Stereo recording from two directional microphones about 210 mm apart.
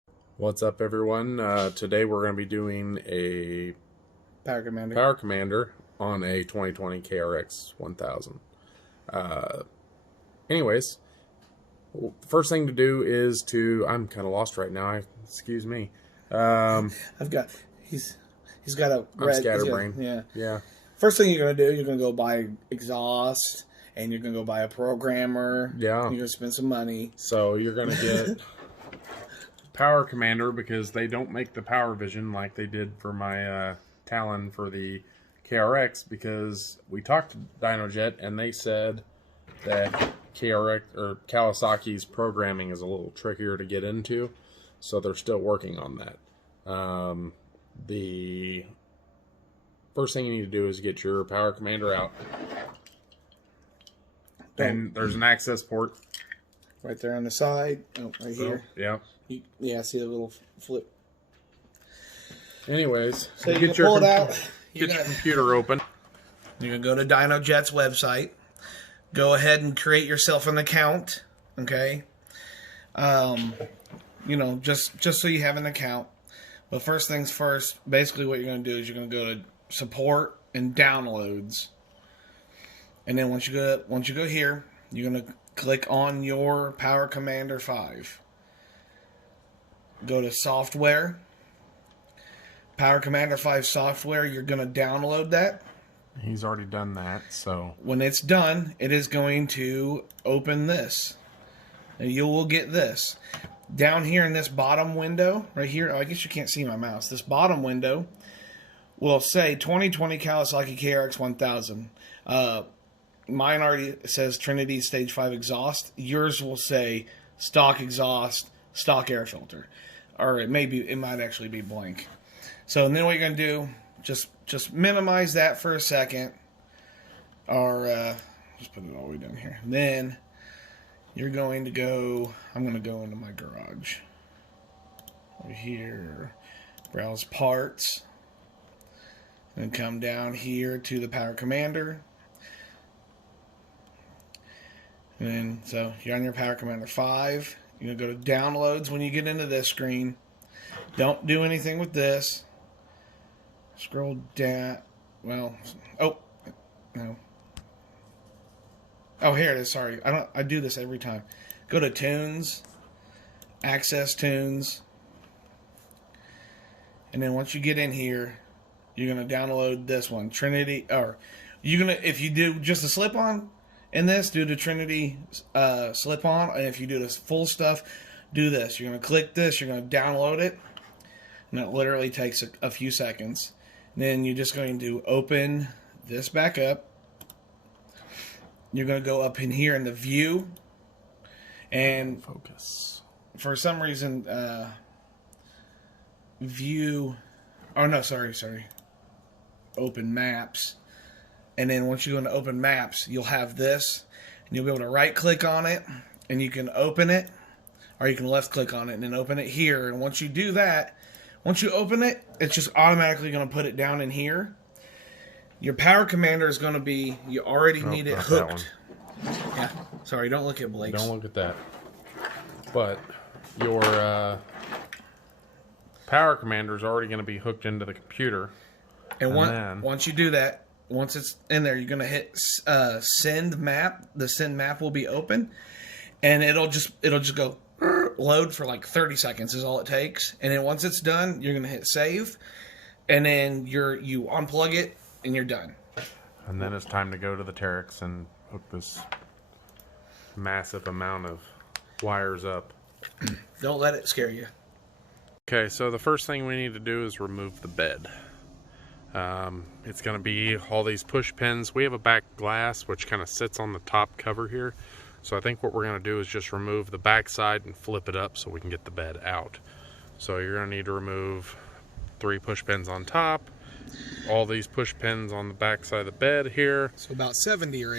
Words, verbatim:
What's up, everyone? Uh, today we're going to be doing a Power Commander. Power Commander on a twenty twenty K R X one thousand. Uh, anyways, first thing to do is to... I'm kind of lost right now. I, excuse me. Um, I've got... He's he's got a red... I'm scatterbrained. Yeah. Yeah. First thing you're going to do, you're going to go buy exhaust, and you're going to go buy a programmer. Yeah. You're going to spend some money. So you're going to get... Power Commander, because they don't make the Power Vision like they did for my uh, Talon for the K R X, because we talked to Dynojet and they said that K R X or Kawasaki's programming is a little trickier to get into, so they're still working on that. Um, the first thing you need to do is get your Power Commander out. Then there's an access port right there on the side. Oh, right so, here. Yeah. You, yeah, see the little flip. Anyways, so you get your pull it out. Get gonna, your computer open. You're gonna go to Dynojet's website. Go ahead and create yourself an account. Okay. Um, you know, just just so you have an account. But first things first. Basically, what you're gonna do is you're gonna go to support and downloads, and then once you go once you go here, you're gonna click on your Power Commander five. Go to software, Power Commander five software. You're going to download that. He's already done that, so when it's done, it is going to open this, and you will get this down here in this bottom window right here. Oh, I guess you can't see my mouse. This bottom window will say twenty twenty Kawasaki K R X one thousand. Uh, mine already says Trinity Stage five exhaust. Yours will say stock exhaust, stock air filter. Or it may be, it might actually be blank. So and then what you're gonna do, just just minimize that for a second, or uh, just put it all the way down here. Then you're going to go. I'm gonna go into my garage. Over here, browse parts, and come down here to the Power Commander. And then so you're on your Power Commander five. You're going to go to downloads when you get into this screen. Don't do anything with this. Scroll down. Well, oh, no. Oh, here it is. Sorry. I don't I do this every time. Go to tunes, access tunes. And then once you get in here, you're going to download this one, Trinity, or you're going to if you do just a slip-on, in this, do the Trinity uh, slip-on, and if you do this full stuff, do this. You're going to click this, you're going to download it, and it literally takes a, a few seconds. And then you're just going to open this back up. You're going to go up in here in the view, and focus. For some reason, uh, view, oh no, sorry, sorry, open maps. And then once you go into open maps, you'll have this, and you'll be able to right click on it, and you can open it, or you can left click on it and then open it here. And once you do that, once you open it, it's just automatically going to put it down in here. Your Power Commander is going to be, you already nope, need it hooked. Yeah, sorry, don't look at Blake's. Don't look at that. But your uh, Power Commander is already going to be hooked into the computer. And, and one, then, once you do that, once it's in there, you're going to hit uh, send map. The send map will be open, and it'll just it'll just go load for like thirty seconds is all it takes. And then once it's done, you're going to hit save, and then you're you unplug it, and you're done. And then it's time to go to the Terex and hook this massive amount of wires up. Don't let it scare you. Okay, so the first thing we need to do is remove the bed. Um, it's going to be all these push pins. We have a back glass which kind of sits on the top cover here, so I think what we're going to do is just remove the back side and flip it up so we can get the bed out. So you're going to need to remove three push pins on top, all these push pins on the back side of the bed here, so about seventy or eighty.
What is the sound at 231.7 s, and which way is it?
Speech, 50° right (ahead or behind).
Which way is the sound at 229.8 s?
50° right (ahead or behind).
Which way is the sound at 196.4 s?
40° right (ahead or behind).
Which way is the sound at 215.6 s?
50° right (ahead or behind).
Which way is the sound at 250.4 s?
10° left (ahead or behind).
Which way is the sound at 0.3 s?
20° left (ahead or behind).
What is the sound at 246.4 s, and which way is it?
Speech, 10° left (ahead or behind).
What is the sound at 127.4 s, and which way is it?
Speech, 45° right (ahead or behind).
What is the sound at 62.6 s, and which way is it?
Speech, 25° left (ahead or behind).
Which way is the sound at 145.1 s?
45° right (ahead or behind).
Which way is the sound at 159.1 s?
45° right (ahead or behind).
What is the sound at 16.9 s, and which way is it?
Speech, 15° right (ahead or behind).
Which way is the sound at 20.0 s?
15° right (ahead or behind).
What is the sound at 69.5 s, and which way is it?
Speech, 60° right (ahead or behind).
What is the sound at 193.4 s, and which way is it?
A man's voice, 35° right (ahead or behind).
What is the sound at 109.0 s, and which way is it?
Speech, 40° right (ahead or behind).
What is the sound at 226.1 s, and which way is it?
Speech, 10° left (ahead or behind).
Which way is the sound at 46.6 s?
20° left (ahead or behind).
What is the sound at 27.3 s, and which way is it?
Speech, 30° left (ahead or behind).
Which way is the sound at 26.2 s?
10° right (ahead or behind).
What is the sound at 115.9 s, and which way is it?
Speech, 40° right (ahead or behind).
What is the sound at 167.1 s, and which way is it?
Speech, 45° right (ahead or behind).